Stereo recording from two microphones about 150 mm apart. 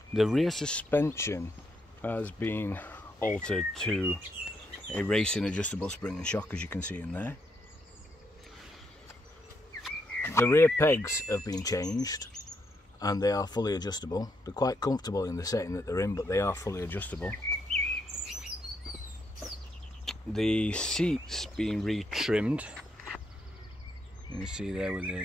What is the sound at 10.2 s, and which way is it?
Speech, 15° left (ahead or behind).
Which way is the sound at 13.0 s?
25° left (ahead or behind).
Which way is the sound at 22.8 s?
5° left (ahead or behind).